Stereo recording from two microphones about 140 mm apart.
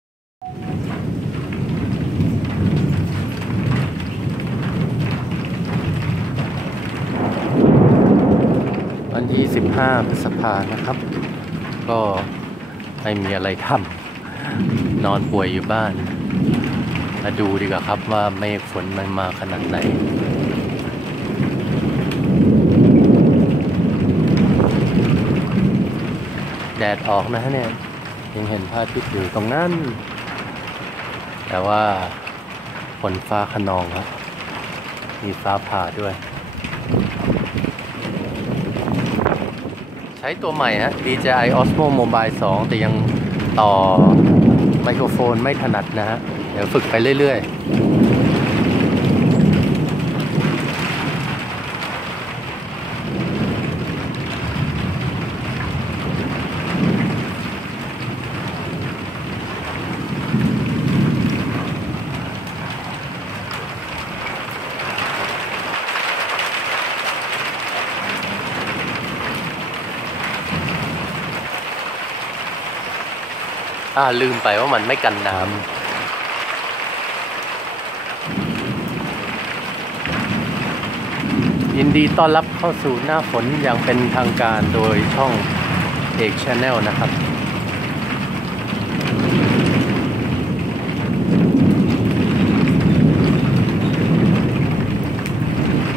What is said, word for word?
วันที่สิบห้าพฤษภานะครับก็ไม่มีอะไรทำนอนป่วยอยู่บ้านมาดูดีกว่าครับว่าเมฆฝนมันมาขนาดไหนแดดออกนะฮะเนี่ยยังเห็นพระอาทิตย์อยู่ตรงนั้นแต่ว่าฝนฟ้าคะนองครับมีฟ้าผ่าด้วยใช้ตัวใหม่ฮะ ดี เจ ไอ Osmo Mobile สองแต่ยังต่อไมโครโฟนไม่ถนัดนะฮะเดี๋ยวฝึกไปเรื่อยๆอ่าลืมไปว่ามันไม่กันน้ำยินดีต้อนรับเข้าสู่หน้าฝนอย่างเป็นทางการโดยช่องเอก Channel นะครับ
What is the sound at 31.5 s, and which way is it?
Speech, 5° left (ahead or behind).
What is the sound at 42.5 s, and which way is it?
Speech, 5° right (ahead or behind).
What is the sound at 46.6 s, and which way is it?
Speech, centre (ahead or behind).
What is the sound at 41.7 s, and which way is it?
Speech, 20° right (ahead or behind).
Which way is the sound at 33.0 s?
Centre (ahead or behind).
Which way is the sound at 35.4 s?
20° left (ahead or behind).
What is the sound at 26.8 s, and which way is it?
Speech, centre (ahead or behind).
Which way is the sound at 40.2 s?
5° left (ahead or behind).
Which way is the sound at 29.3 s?
20° left (ahead or behind).